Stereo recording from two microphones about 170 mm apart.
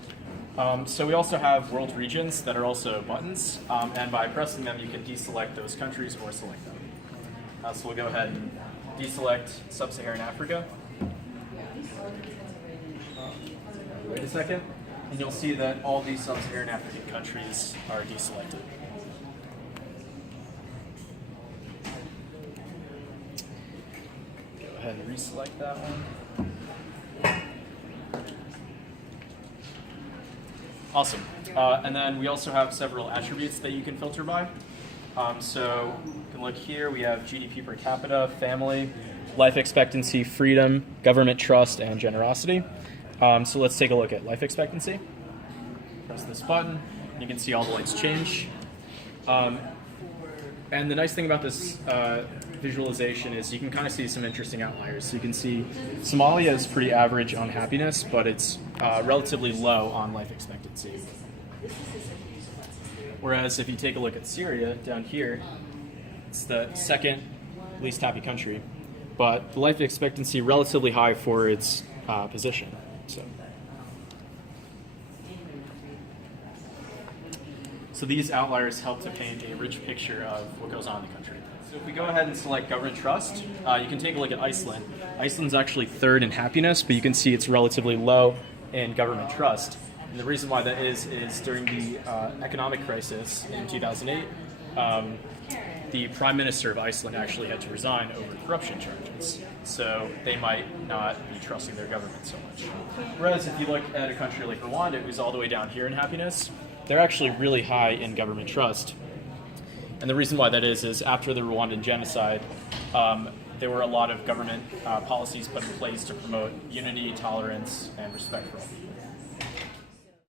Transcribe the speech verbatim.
Um, so we also have world regions that are also buttons, um, and by pressing them you can deselect those countries or select them. Uh, so we'll go ahead and deselect Sub-Saharan Africa. Wait a second, and you'll see that all these Sub-Saharan African countries are deselected. Go ahead and reselect that one. Awesome. Uh, and then we also have several attributes that you can filter by. Um, so you can look here, we have G D P per capita, family, life expectancy, freedom, government trust, and generosity. Um, so let's take a look at life expectancy. Press this button, you can see all the lights change. Um, and the nice thing about this uh, visualization is you can kind of see some interesting outliers. So you can see Somalia is pretty average on happiness, but it's uh, relatively low on life expectancy. Whereas if you take a look at Syria down here, it's the second least happy country, but the life expectancy relatively high for its uh, position. So. so these outliers help to paint a rich picture of what goes on in the country. So if we go ahead and select government trust, uh, you can take a look at Iceland. Iceland's actually third in happiness, but you can see it's relatively low in government trust. And the reason why that is, is during the uh, economic crisis in two thousand eight, um, the Prime Minister of Iceland actually had to resign over corruption charges. So they might not be trusting their government so much. Whereas if you look at a country like Rwanda, who's all the way down here in happiness, they're actually really high in government trust. And the reason why that is, is after the Rwandan genocide, um, there were a lot of government uh, policies put in place to promote unity, tolerance, and respect for all people.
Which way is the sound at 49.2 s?
80° right.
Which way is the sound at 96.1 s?
85° right.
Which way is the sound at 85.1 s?
50° right (ahead or behind).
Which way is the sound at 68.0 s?
45° right (ahead or behind).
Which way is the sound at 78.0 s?
50° right (ahead or behind).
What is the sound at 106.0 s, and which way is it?
Speech, 45° right (ahead or behind).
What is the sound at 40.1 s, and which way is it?
Speech, 60° right (ahead or behind).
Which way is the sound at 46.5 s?
40° right (ahead or behind).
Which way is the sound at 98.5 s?
40° right (ahead or behind).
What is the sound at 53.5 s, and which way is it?
Speech, 80° right.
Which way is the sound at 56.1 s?
50° right (ahead or behind).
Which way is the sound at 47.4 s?
55° right (ahead or behind).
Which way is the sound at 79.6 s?
30° right (ahead or behind).